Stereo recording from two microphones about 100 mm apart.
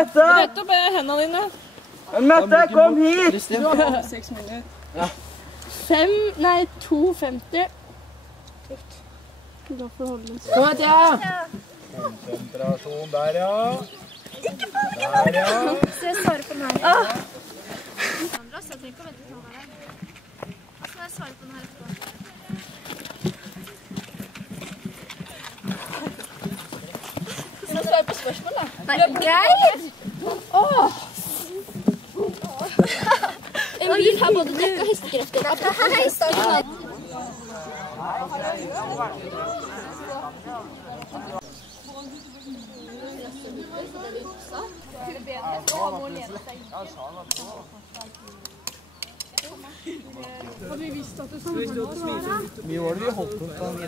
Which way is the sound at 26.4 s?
55° left (ahead or behind).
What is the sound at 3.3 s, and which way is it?
Speech, 55° left (ahead or behind).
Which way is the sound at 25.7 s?
20° left (ahead or behind).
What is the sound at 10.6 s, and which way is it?
Speech, 55° right (ahead or behind).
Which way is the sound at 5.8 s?
55° left (ahead or behind).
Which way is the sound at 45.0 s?
25° right (ahead or behind).